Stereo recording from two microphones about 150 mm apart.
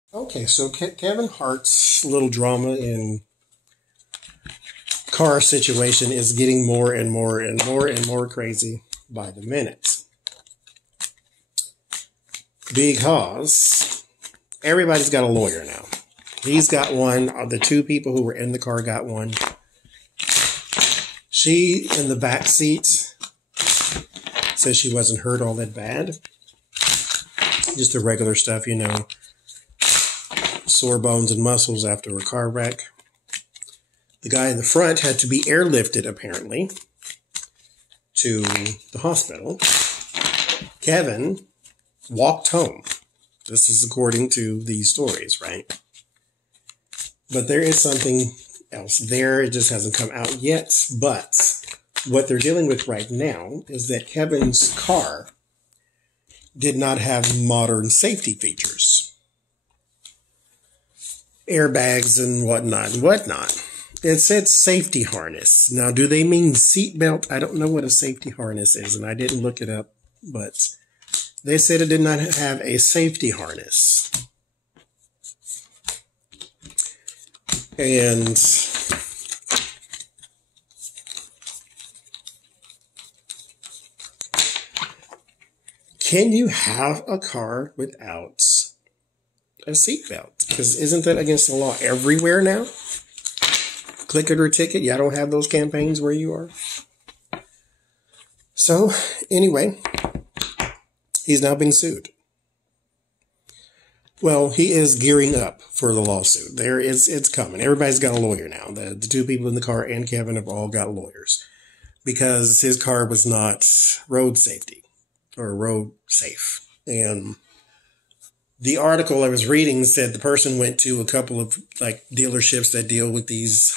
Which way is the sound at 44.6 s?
15° right (ahead or behind).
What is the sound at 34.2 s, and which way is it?
Speech, 15° right (ahead or behind).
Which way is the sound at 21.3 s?
20° right (ahead or behind).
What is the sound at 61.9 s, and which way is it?
Speech, 15° right (ahead or behind).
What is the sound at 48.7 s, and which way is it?
Speech, 15° right (ahead or behind).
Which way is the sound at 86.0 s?
20° right (ahead or behind).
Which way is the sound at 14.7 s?
15° right (ahead or behind).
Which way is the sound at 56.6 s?
60° left (ahead or behind).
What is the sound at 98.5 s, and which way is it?
Speech, 25° right (ahead or behind).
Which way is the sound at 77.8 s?
10° right (ahead or behind).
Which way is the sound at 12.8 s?
15° right (ahead or behind).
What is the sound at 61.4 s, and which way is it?
Speech, 15° right (ahead or behind).